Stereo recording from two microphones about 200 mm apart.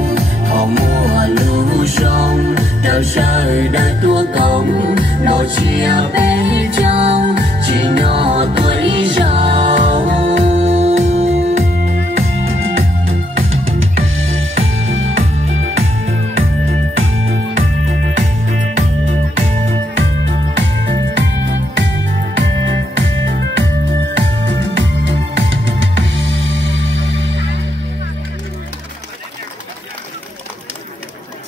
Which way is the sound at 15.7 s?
85° right.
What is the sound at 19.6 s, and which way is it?
Music, 70° right (ahead or behind).